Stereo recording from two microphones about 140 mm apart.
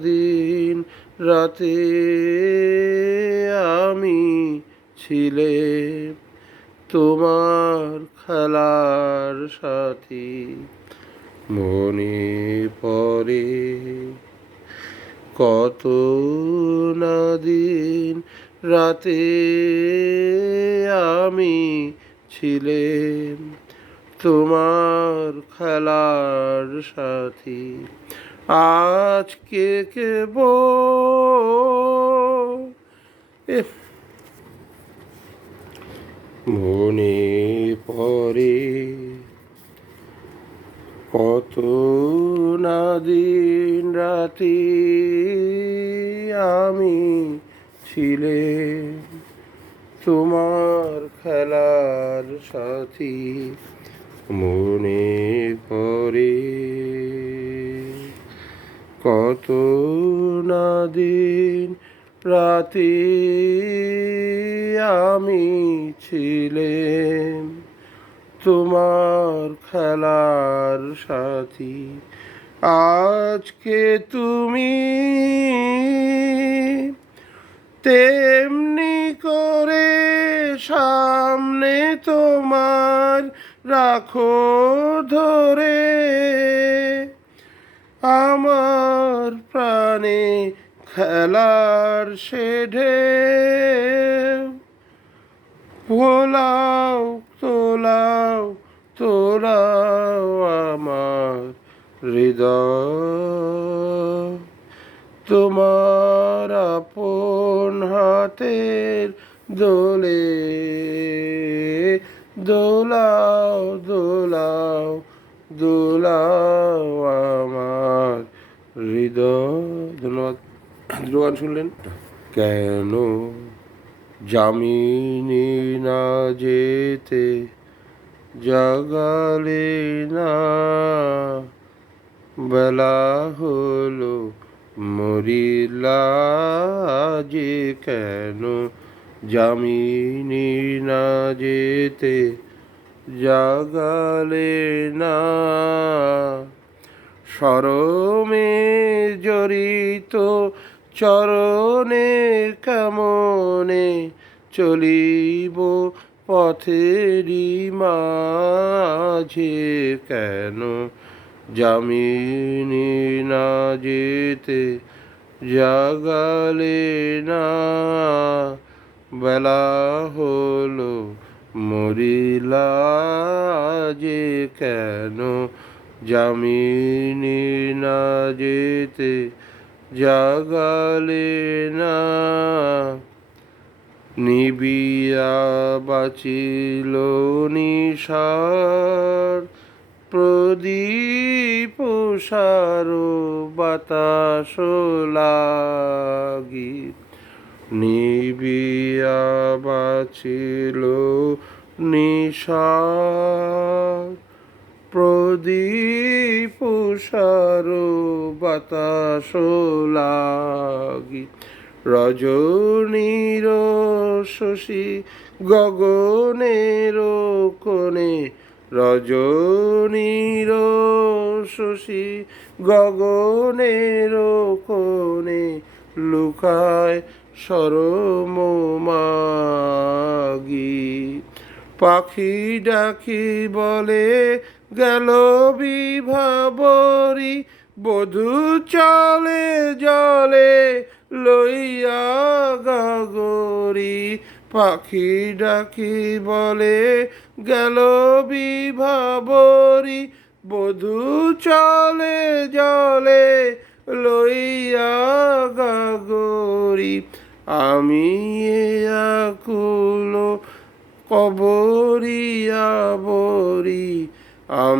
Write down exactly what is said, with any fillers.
দিন রাতে আমি ছিলে তোমার খেলার সাথী, মনে পড়ে কত না দিন রাতে আমি ছিলে তোমার খেলার সাথী। আজকে কেবল মনে পড়ে কত না দিন রাতে আমি ছিলে তোমার খেলার সাথী, মনে পড়ে কত না দিন রাতে আমি ছিলে তোমার খেলার সাথী। আজকে তুমি তেমনি করে সামনে তোমার রাখো ধরে, আমার প্রাণে খেলার সে ঢেউ ভোলাও তোলাও তোলাও আমার হৃদয়, তোমার আপন হাতের দোলে দোলাও দোলাও দোলাও আমার হৃদয়। ধন্যবাদ। দুটো গান শুনলেন। কেন জামিনি না যেতে জাগালে না, বেলা হলো মরিলা যে, কেন জামিনি না যেতে জাগালে না, শরমে জড়িত চরণে কেমনে চলিব পথেরই মাঝে, কেন জামিনি না যেতে জাগালে না, বেলা হলো মরিলা যে, কেন জামিনি না যেতে জাগালে না, নিবিয়া বাঁচিল নিশার প্রদীপ সারো বাতাস লাগি, নিবিয়া বাঁচিল নিশার প্রদীপ সারো বাতাস লাগি, রজনীর শশী গগনের কোণে, রজনীর শশী গগনের কোণে লুকায় শরম মাগি, পাখি ডাকি বলে গেল বিভাবরী, বধূ চলে জলে লইয়া গাগরি, পাখি ডাকি বলে গেল বিভাবরী, বধূ চলে জলে লইয়া গাগরি, আমি আকুল কবরিয়া বরি।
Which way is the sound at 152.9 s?
5° right (ahead or behind).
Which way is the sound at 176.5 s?
10° right (ahead or behind).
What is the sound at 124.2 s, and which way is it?
Mantra, 5° right (ahead or behind).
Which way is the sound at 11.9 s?
20° right (ahead or behind).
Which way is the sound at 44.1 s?
10° left (ahead or behind).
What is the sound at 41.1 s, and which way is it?
Speech, 15° right (ahead or behind).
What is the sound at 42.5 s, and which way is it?
Mantra, 5° right (ahead or behind).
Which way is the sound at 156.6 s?
20° right (ahead or behind).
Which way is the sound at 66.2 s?
15° left (ahead or behind).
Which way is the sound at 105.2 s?
5° left (ahead or behind).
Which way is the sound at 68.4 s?
15° left (ahead or behind).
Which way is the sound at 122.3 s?
15° right (ahead or behind).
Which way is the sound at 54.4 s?
10° left (ahead or behind).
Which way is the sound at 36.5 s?
Centre (ahead or behind).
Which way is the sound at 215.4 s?
10° right (ahead or behind).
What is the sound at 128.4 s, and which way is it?
Mantra, centre (ahead or behind).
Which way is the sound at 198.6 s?
5° right (ahead or behind).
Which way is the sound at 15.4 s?
Centre (ahead or behind).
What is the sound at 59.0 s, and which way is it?
Mantra, 10° right (ahead or behind).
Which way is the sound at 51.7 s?
5° right (ahead or behind).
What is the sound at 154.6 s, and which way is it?
Mantra, centre (ahead or behind).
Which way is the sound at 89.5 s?
Centre (ahead or behind).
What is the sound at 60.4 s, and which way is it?
Mantra, 15° left (ahead or behind).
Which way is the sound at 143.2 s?
15° right (ahead or behind).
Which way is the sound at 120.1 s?
5° right (ahead or behind).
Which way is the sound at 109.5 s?
20° left (ahead or behind).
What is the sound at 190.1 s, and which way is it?
Mantra, centre (ahead or behind).